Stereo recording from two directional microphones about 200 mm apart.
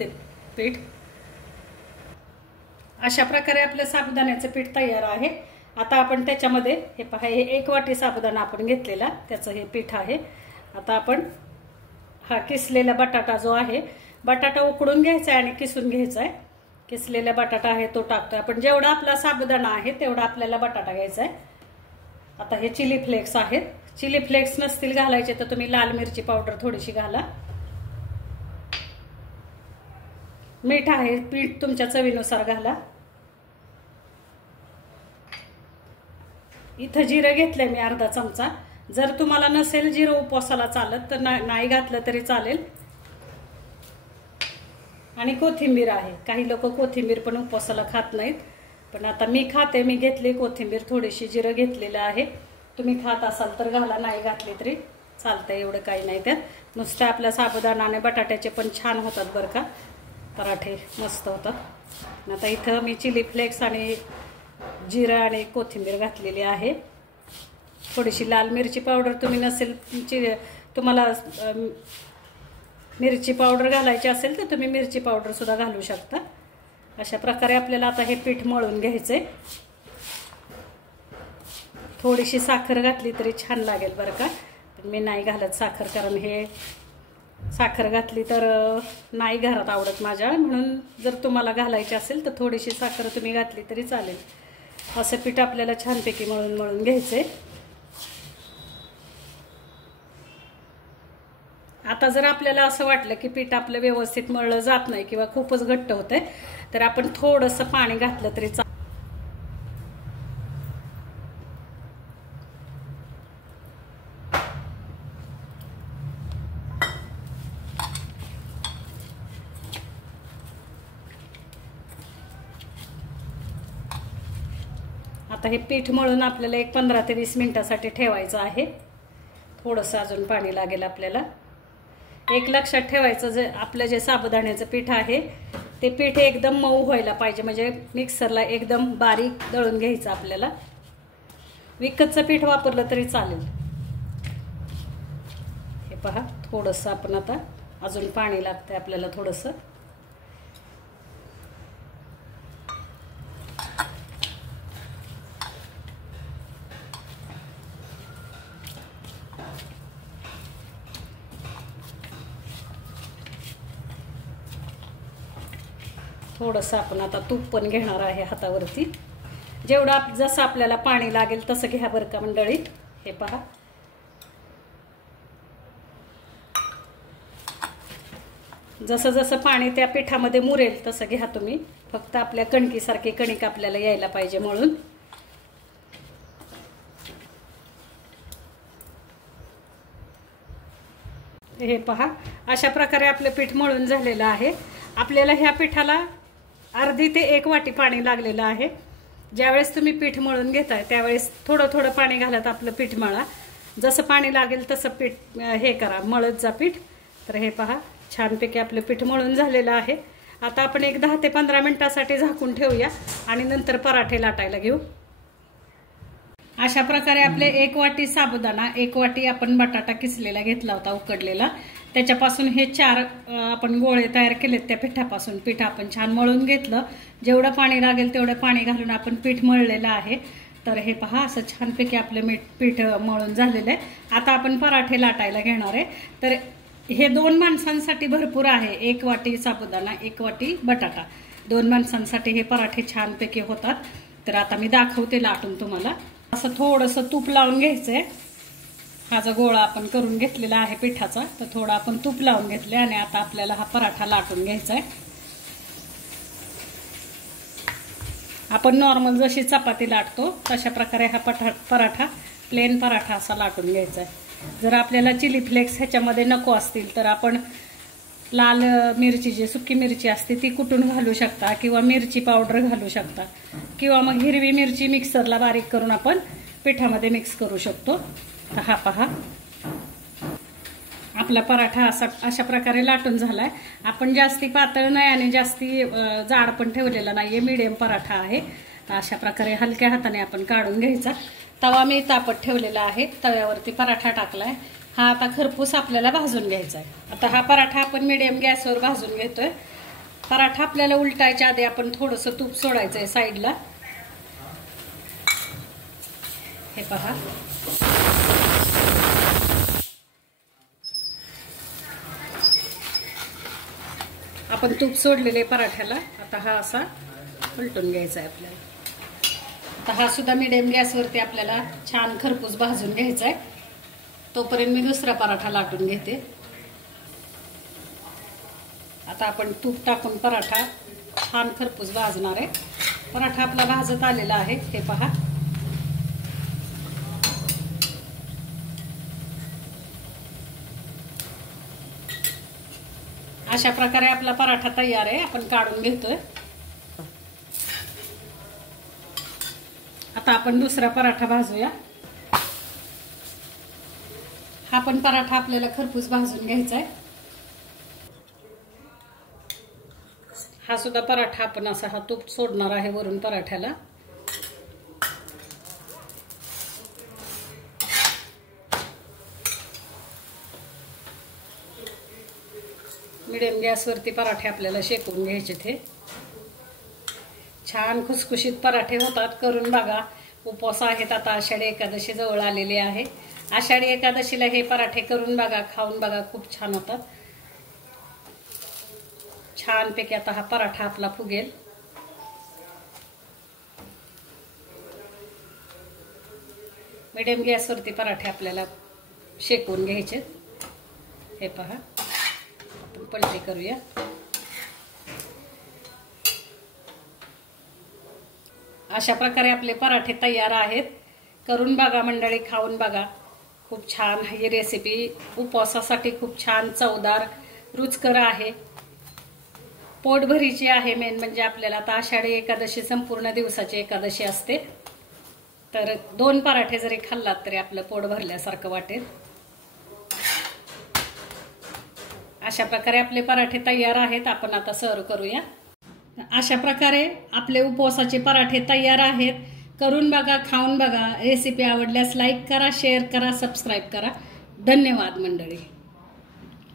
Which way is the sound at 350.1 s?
60° right (ahead or behind).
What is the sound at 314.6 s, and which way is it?
A woman's voice, 50° right (ahead or behind).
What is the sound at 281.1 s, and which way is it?
Speech, 50° right (ahead or behind).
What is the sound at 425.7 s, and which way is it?
A woman's voice, 45° right (ahead or behind).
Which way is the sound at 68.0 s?
40° left (ahead or behind).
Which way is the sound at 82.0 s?
40° left (ahead or behind).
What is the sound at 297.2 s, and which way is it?
A woman's voice, 45° right (ahead or behind).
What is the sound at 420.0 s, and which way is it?
A woman's voice, 45° right (ahead or behind).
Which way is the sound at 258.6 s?
50° right (ahead or behind).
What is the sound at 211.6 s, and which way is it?
A woman's voice, 55° left (ahead or behind).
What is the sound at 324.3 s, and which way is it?
A woman's voice, 35° right (ahead or behind).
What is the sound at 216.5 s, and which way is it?
A woman's voice, 50° right (ahead or behind).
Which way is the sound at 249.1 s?
50° right (ahead or behind).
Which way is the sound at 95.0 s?
40° left (ahead or behind).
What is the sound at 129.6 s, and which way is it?
A woman's voice, 40° left (ahead or behind).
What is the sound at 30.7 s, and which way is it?
A woman's voice, 40° left (ahead or behind).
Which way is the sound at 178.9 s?
45° left (ahead or behind).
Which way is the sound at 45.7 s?
40° left (ahead or behind).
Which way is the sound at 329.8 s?
40° right (ahead or behind).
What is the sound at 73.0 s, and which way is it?
Speech, 40° left (ahead or behind).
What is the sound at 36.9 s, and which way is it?
A woman's voice, 40° left (ahead or behind).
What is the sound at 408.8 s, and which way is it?
A woman's voice, 40° right (ahead or behind).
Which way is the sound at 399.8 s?
50° right (ahead or behind).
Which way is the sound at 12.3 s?
35° left (ahead or behind).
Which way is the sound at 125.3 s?
45° left (ahead or behind).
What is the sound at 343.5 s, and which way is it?
A woman's voice, 40° right (ahead or behind).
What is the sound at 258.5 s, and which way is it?
Speech, 55° right (ahead or behind).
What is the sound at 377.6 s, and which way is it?
A woman's voice, 45° right (ahead or behind).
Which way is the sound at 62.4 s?
40° left (ahead or behind).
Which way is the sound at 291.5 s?
35° right (ahead or behind).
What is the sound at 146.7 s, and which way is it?
A woman's voice, 40° left (ahead or behind).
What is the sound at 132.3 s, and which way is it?
A woman's voice, 45° left (ahead or behind).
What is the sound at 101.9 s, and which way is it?
A woman's voice, 50° left (ahead or behind).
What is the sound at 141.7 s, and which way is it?
A woman's voice, 45° left (ahead or behind).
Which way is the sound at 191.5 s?
55° left (ahead or behind).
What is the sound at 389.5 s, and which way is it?
A woman's voice, 50° right (ahead or behind).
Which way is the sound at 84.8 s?
40° left (ahead or behind).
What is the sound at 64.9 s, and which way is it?
A woman's voice, 40° left (ahead or behind).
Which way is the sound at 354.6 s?
40° right (ahead or behind).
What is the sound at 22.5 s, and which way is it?
A woman's voice, 35° left (ahead or behind).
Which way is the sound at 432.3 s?
50° right (ahead or behind).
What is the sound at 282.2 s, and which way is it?
A woman's voice, 55° right (ahead or behind).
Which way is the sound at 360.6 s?
50° right (ahead or behind).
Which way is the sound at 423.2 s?
50° right (ahead or behind).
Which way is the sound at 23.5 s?
40° left (ahead or behind).